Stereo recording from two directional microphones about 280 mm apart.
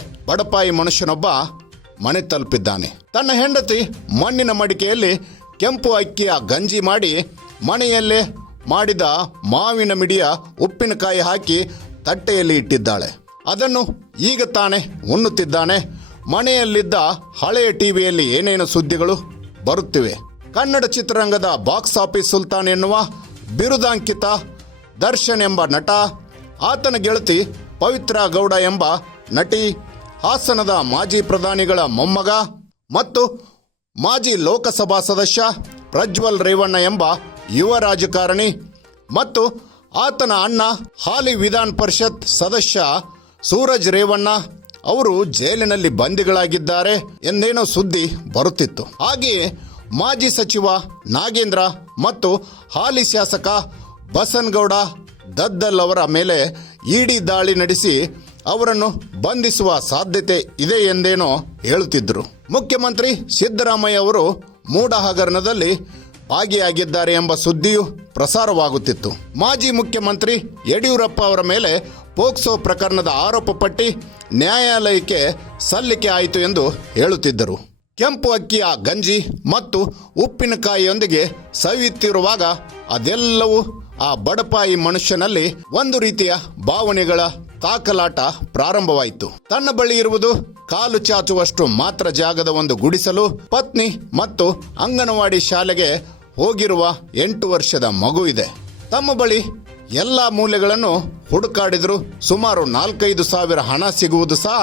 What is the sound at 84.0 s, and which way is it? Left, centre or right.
Speech, centre.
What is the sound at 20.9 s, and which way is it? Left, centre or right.
Speech, centre.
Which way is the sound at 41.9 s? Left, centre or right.
Centre.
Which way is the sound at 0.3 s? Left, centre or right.
Centre.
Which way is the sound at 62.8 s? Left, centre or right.
Centre.